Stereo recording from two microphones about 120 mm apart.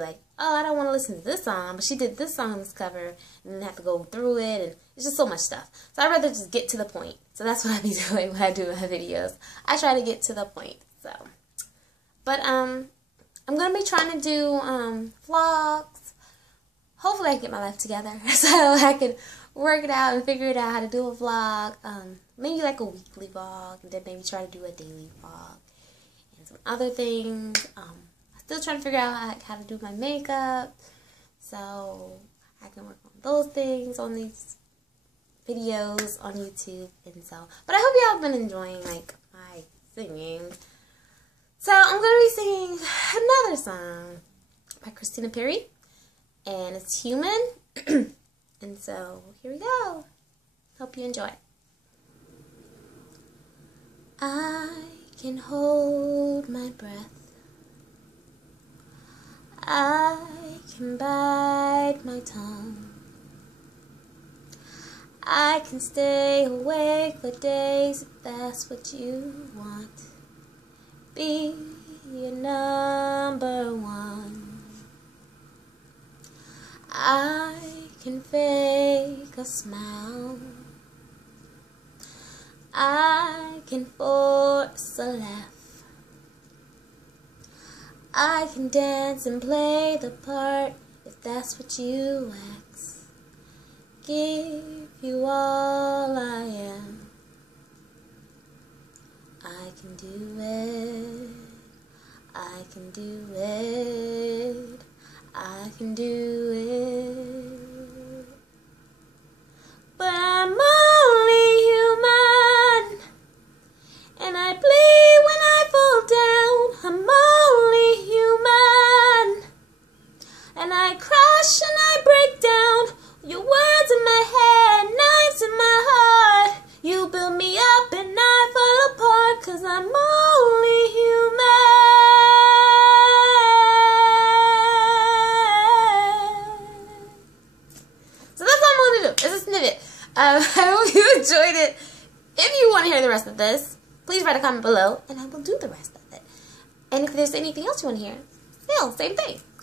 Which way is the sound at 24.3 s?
30° left (ahead or behind).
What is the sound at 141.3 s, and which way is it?
Speech, 30° left (ahead or behind).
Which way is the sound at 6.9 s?
30° left (ahead or behind).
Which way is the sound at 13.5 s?
30° left (ahead or behind).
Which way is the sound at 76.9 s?
35° left (ahead or behind).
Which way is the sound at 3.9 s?
Centre (ahead or behind).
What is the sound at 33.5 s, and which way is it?
Speech, 35° left (ahead or behind).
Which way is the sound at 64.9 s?
30° left (ahead or behind).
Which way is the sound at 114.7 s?
30° left (ahead or behind).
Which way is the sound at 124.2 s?
30° left (ahead or behind).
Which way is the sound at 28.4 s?
30° left (ahead or behind).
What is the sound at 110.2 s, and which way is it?
Female singing, 30° left (ahead or behind).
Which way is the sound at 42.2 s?
30° left (ahead or behind).